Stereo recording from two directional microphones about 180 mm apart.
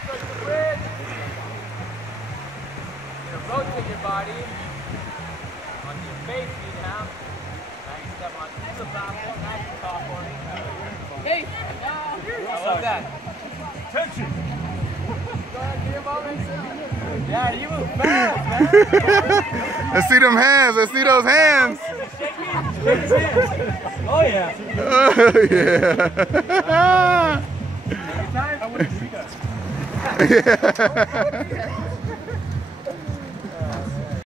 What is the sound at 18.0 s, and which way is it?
Speech, 10° right (ahead or behind).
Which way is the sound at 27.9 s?
Centre (ahead or behind).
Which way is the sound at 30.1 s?
Centre (ahead or behind).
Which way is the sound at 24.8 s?
10° right (ahead or behind).